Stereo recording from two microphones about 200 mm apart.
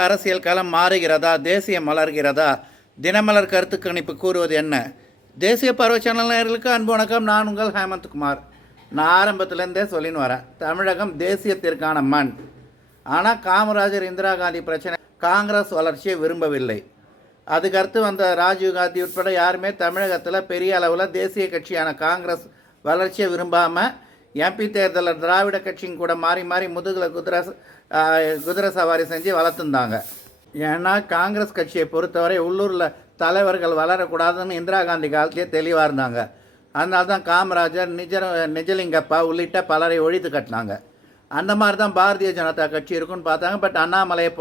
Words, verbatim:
அரசியல் களம் மாறுகிறதா, தேசியம் மலர்கிறதா? தினமலர் கருத்து கணிப்பு கூறுவது என்ன? தேசிய பார்வை சேனல் நேயர்களுக்கு அன்பு வணக்கம். நான் உங்கள் ஹேமந்த்குமார். நான் ஆரம்பத்துலேருந்தே சொல்லின்னு வரேன், தமிழகம் தேசியத்திற்கான மண். ஆனால் காமராஜர் இந்திரா காந்தி பிரச்சனை காங்கிரஸ் வளர்ச்சியை விரும்பவில்லை. அதுக்கடுத்து வந்த ராஜீவ்காந்தி உட்பட யாருமே தமிழகத்தில் பெரிய அளவில் தேசிய கட்சியான காங்கிரஸ் வளர்ச்சியை விரும்பாமல் எம்பி தேர்தலில் திராவிட கட்சியும் கூட மாறி மாறி முதுகில் குதிரை குதிரை சவாரி செஞ்சு வளர்த்துருந்தாங்க. ஏன்னா காங்கிரஸ் கட்சியை பொறுத்தவரை உள்ளூரில் தலைவர்கள் வளரக்கூடாதுன்னு இந்திரா காந்தி காலத்திலே தெளிவாக இருந்தாங்க. அதனால தான் காமராஜர், நிஜ நிஜலிங்கப்பா உள்ளிட்ட பலரை ஒழித்து கட்டினாங்க. அந்த மாதிரி தான் பாரதிய ஜனதா கட்சி இருக்குன்னு பார்த்தாங்க. பட் அண்ணாமலையை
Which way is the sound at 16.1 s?
20° left (ahead or behind).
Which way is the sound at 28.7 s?
20° left (ahead or behind).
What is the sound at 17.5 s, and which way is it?
A man's voice, 20° left (ahead or behind).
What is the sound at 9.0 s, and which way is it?
A man's voice, 20° left (ahead or behind).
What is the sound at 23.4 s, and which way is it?
Speech, 20° left (ahead or behind).